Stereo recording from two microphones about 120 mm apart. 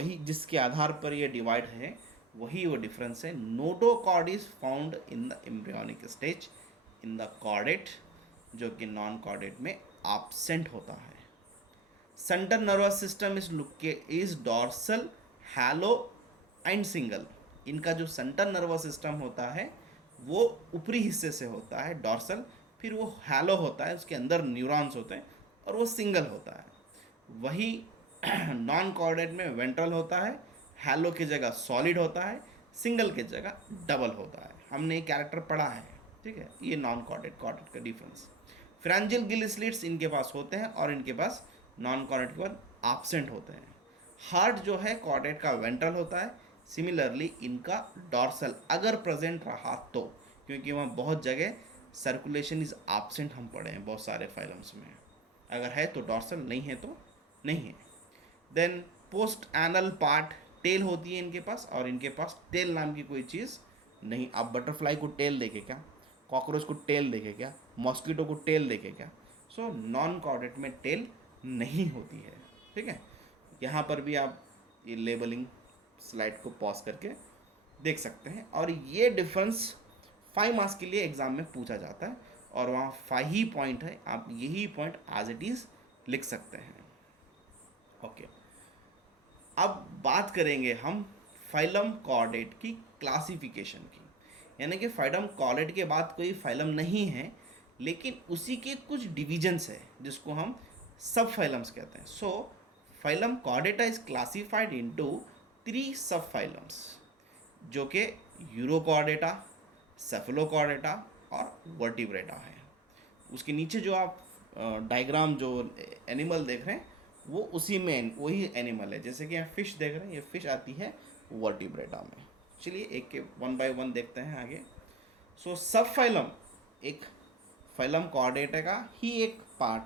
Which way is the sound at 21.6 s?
75° right (ahead or behind).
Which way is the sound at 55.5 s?
75° right (ahead or behind).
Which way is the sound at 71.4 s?
70° right (ahead or behind).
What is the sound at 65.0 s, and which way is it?
Speech, 45° right (ahead or behind).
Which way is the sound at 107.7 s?
75° right (ahead or behind).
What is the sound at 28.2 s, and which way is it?
Speech, 90° right.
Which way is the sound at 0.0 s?
50° right (ahead or behind).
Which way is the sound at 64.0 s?
55° right (ahead or behind).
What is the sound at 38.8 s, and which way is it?
Speech, 70° right (ahead or behind).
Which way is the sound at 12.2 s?
70° right (ahead or behind).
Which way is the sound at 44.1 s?
75° right (ahead or behind).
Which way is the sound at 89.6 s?
85° right.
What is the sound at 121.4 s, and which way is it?
Speech, 40° right (ahead or behind).